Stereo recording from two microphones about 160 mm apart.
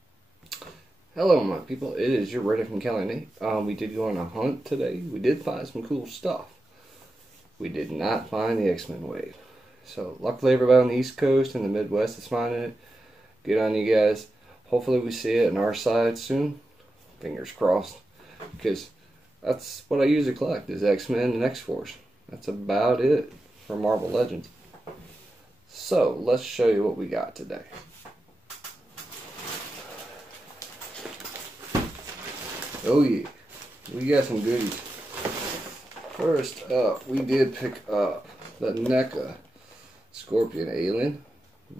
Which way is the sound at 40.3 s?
5° right (ahead or behind).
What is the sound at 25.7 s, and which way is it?
Speech, centre (ahead or behind).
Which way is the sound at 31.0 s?
Centre (ahead or behind).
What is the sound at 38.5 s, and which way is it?
Speech, 5° right (ahead or behind).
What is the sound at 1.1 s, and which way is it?
Speech, centre (ahead or behind).